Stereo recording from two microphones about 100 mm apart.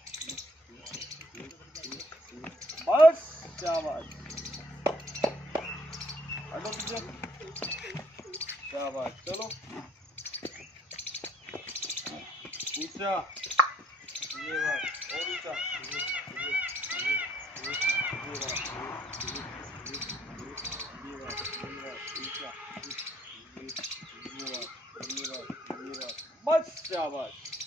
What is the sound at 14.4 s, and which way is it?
Cat, 5° right (ahead or behind).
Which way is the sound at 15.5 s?
15° right (ahead or behind).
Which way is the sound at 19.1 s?
25° right (ahead or behind).